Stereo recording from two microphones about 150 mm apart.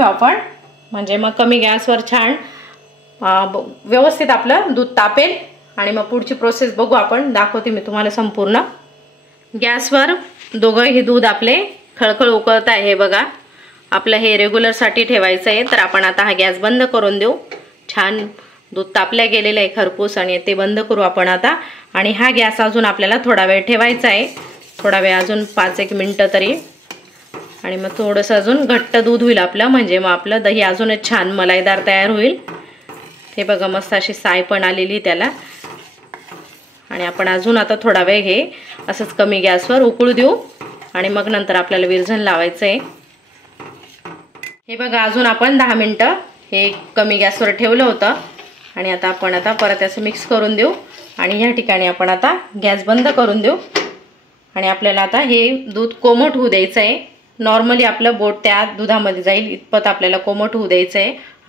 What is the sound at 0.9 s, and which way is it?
Speech, 40° right (ahead or behind).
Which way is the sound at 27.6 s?
Centre (ahead or behind).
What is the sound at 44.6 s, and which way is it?
Speech, 15° right (ahead or behind).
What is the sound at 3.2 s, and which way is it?
Speech, 10° left (ahead or behind).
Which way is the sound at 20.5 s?
Centre (ahead or behind).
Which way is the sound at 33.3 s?
Centre (ahead or behind).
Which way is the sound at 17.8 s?
Centre (ahead or behind).